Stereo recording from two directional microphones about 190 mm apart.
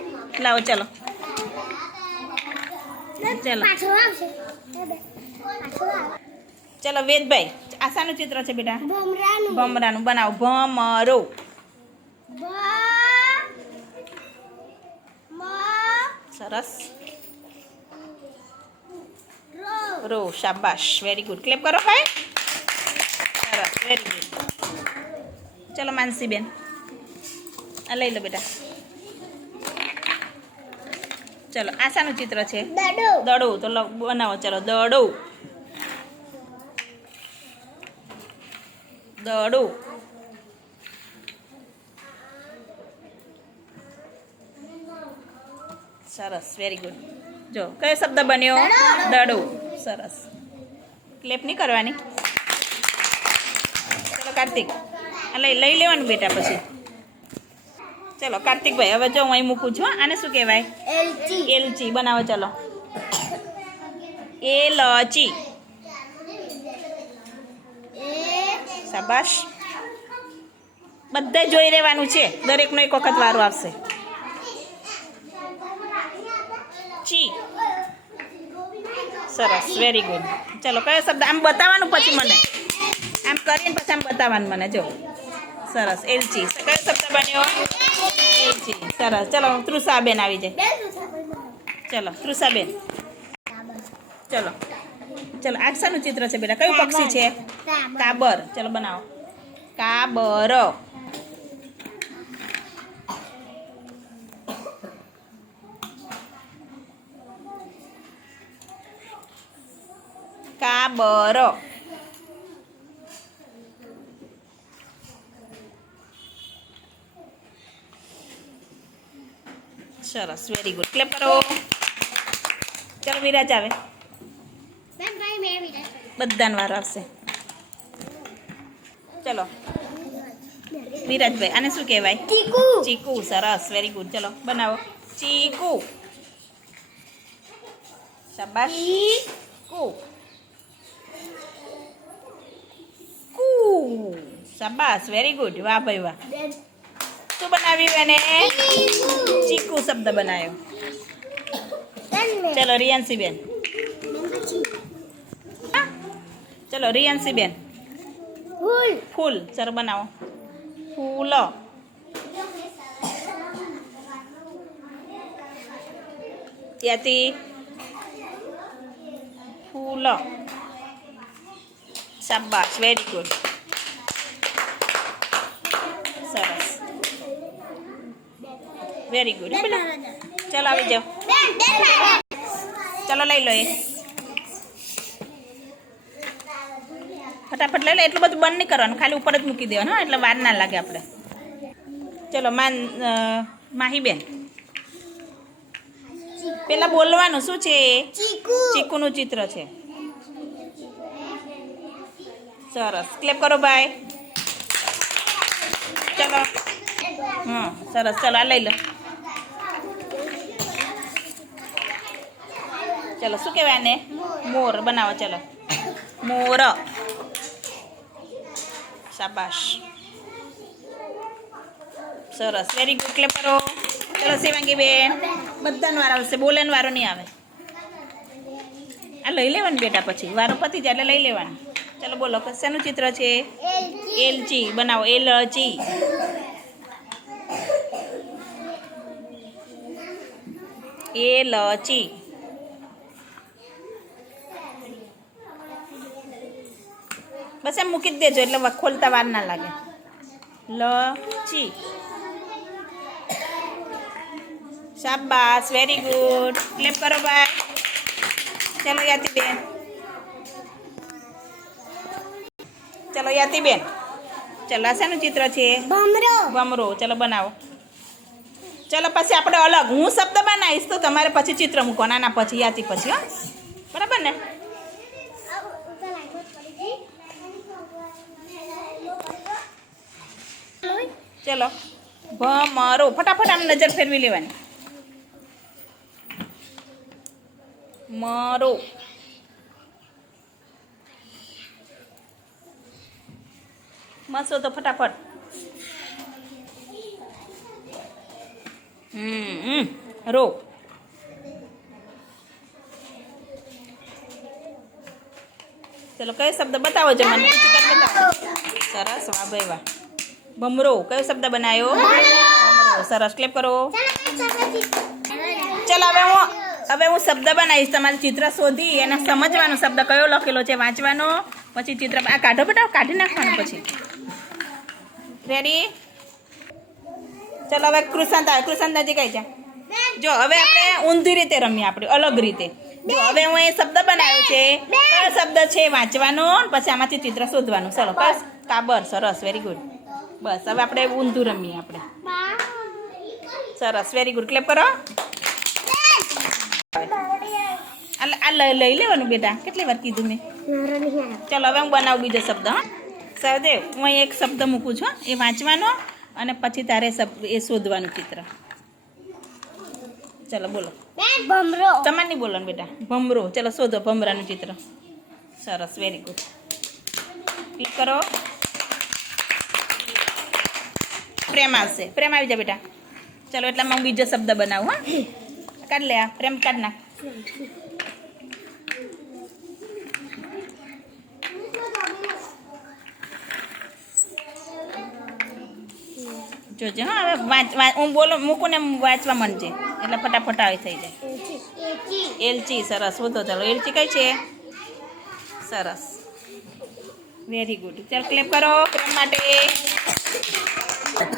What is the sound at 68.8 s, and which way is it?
A woman's voice, 5° left (ahead or behind).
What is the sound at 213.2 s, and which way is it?
A woman's voice, 10° right (ahead or behind).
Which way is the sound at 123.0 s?
10° right (ahead or behind).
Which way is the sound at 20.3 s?
Centre (ahead or behind).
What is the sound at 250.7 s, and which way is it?
Speech, 10° left (ahead or behind).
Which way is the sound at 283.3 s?
5° right (ahead or behind).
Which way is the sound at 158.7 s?
20° right (ahead or behind).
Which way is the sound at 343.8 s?
5° right (ahead or behind).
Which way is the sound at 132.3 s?
15° right (ahead or behind).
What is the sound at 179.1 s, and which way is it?
A woman's voice, centre (ahead or behind).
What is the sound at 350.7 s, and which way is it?
A child's voice, 45° right (ahead or behind).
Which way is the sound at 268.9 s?
Centre (ahead or behind).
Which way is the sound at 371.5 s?
Centre (ahead or behind).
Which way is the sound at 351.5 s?
5° right (ahead or behind).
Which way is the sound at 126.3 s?
Centre (ahead or behind).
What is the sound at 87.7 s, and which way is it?
Run, 70° left (ahead or behind).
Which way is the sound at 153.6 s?
60° left (ahead or behind).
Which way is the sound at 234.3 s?
Centre (ahead or behind).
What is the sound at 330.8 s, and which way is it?
A woman's voice, centre (ahead or behind).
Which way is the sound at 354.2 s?
5° left (ahead or behind).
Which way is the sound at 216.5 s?
Centre (ahead or behind).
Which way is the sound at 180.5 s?
10° left (ahead or behind).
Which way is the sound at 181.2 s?
55° left (ahead or behind).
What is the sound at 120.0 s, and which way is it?
A woman's voice, 5° right (ahead or behind).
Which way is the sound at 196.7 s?
5° right (ahead or behind).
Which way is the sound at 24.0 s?
65° left (ahead or behind).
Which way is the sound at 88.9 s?
5° right (ahead or behind).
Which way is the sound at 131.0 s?
Centre (ahead or behind).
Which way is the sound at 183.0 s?
5° left (ahead or behind).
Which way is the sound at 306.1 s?
10° right (ahead or behind).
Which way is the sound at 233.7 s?
10° right (ahead or behind).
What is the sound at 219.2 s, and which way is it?
A child's voice, 5° right (ahead or behind).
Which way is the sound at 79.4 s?
5° left (ahead or behind).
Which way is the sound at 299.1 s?
Centre (ahead or behind).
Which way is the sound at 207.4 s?
5° left (ahead or behind).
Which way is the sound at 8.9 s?
35° right (ahead or behind).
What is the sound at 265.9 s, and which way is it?
A child's voice, 30° right (ahead or behind).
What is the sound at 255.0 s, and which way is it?
A woman's voice, centre (ahead or behind).